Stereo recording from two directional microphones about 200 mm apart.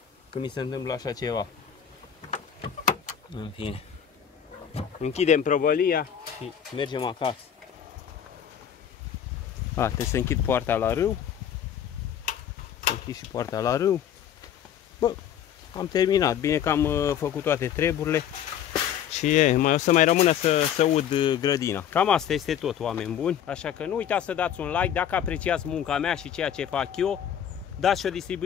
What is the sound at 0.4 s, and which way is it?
Speech, 20° left (ahead or behind).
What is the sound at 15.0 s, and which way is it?
Speech, 20° left (ahead or behind).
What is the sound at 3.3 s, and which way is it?
Speech, 25° left (ahead or behind).